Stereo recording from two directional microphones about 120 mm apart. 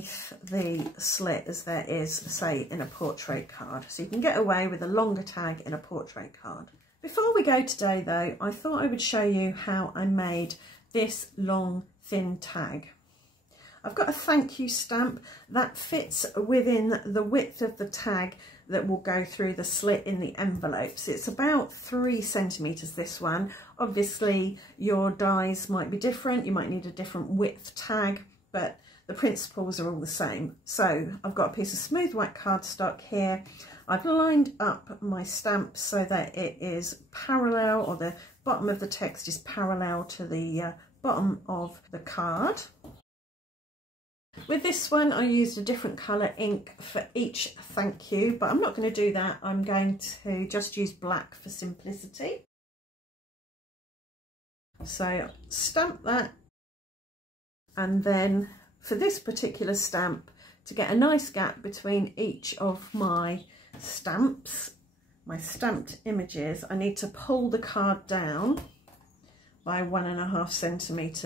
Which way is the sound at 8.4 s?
20° left (ahead or behind).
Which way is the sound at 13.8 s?
30° left (ahead or behind).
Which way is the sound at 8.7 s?
35° left (ahead or behind).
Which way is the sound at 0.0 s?
20° left (ahead or behind).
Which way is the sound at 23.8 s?
30° left (ahead or behind).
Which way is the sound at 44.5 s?
40° left (ahead or behind).